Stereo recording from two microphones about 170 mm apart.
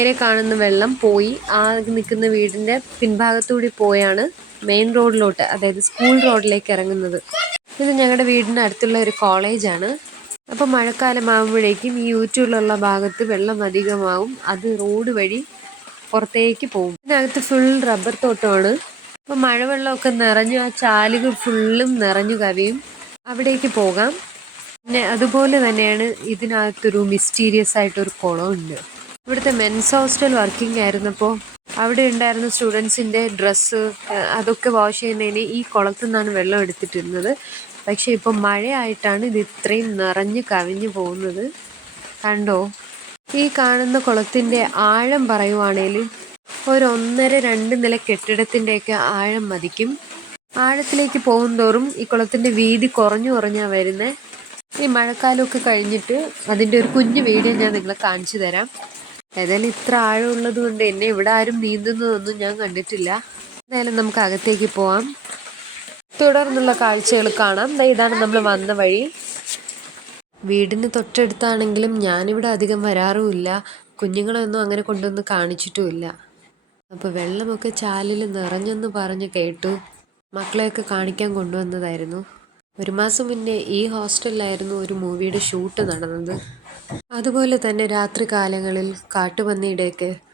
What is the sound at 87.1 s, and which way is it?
Speech, 30° right (ahead or behind).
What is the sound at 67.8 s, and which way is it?
Speech, 20° right (ahead or behind).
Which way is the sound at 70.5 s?
45° right (ahead or behind).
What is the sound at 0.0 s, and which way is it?
Speech, 15° right (ahead or behind).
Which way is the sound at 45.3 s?
20° right (ahead or behind).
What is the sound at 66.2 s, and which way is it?
Speech, 20° right (ahead or behind).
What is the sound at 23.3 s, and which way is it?
Speech, 20° right (ahead or behind).